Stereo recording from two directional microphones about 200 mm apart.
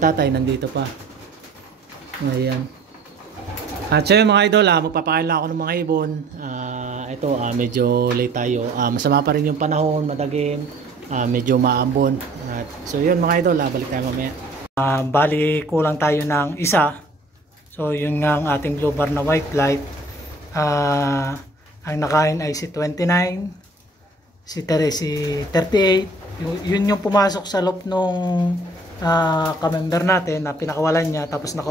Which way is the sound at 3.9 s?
55° right (ahead or behind).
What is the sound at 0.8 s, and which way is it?
Speech, 60° right (ahead or behind).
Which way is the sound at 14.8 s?
10° left (ahead or behind).